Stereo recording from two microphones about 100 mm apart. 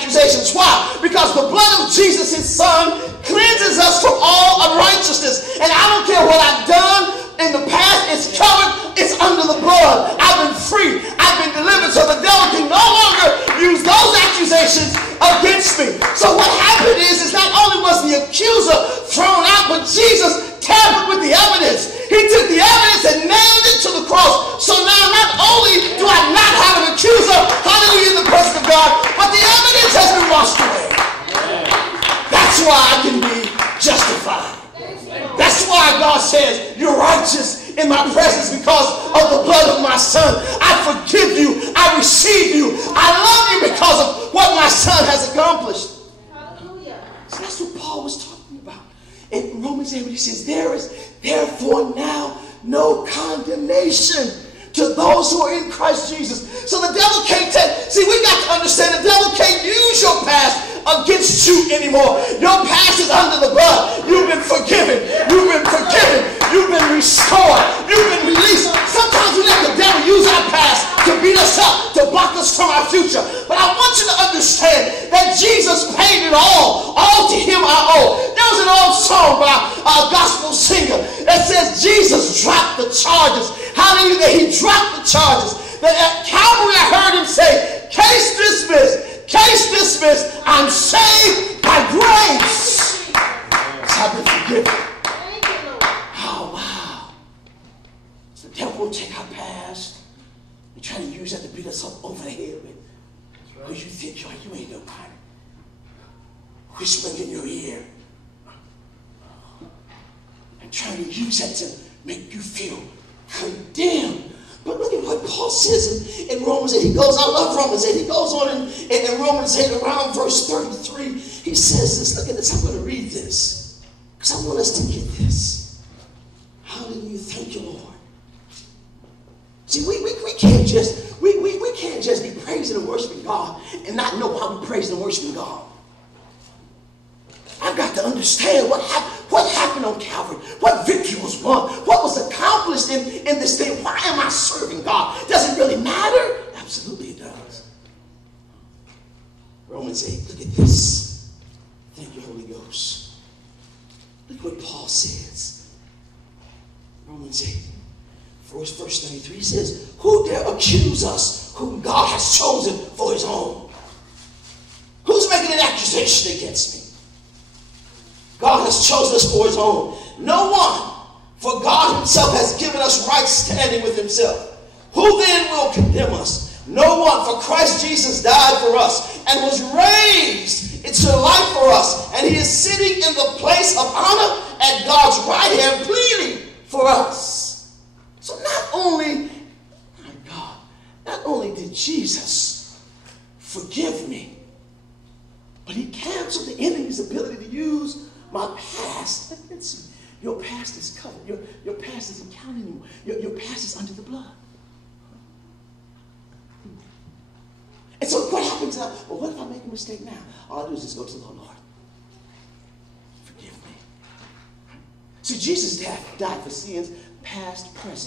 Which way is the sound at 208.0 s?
5° left (ahead or behind).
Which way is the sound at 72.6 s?
Centre (ahead or behind).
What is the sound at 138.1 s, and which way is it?
Speech, 10° right (ahead or behind).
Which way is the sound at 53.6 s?
20° right (ahead or behind).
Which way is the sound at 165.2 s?
Centre (ahead or behind).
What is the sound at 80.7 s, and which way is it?
Music, 5° right (ahead or behind).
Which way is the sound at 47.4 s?
5° left (ahead or behind).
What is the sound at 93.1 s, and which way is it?
Clapping, 65° right (ahead or behind).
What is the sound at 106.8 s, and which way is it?
Speech, 15° left (ahead or behind).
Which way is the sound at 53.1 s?
Centre (ahead or behind).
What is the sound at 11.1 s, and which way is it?
Music, 10° right (ahead or behind).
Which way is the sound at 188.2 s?
Centre (ahead or behind).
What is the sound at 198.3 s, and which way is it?
A woman's voice, 20° left (ahead or behind).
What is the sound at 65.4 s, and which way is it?
Clapping, centre (ahead or behind).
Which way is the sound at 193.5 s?
Centre (ahead or behind).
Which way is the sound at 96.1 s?
5° right (ahead or behind).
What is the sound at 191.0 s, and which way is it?
A woman's voice, 5° right (ahead or behind).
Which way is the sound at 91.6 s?
65° right (ahead or behind).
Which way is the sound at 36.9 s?
Centre (ahead or behind).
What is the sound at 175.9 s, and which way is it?
A man's voice, 5° right (ahead or behind).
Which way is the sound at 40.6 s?
10° right (ahead or behind).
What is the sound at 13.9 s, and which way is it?
A woman's voice, centre (ahead or behind).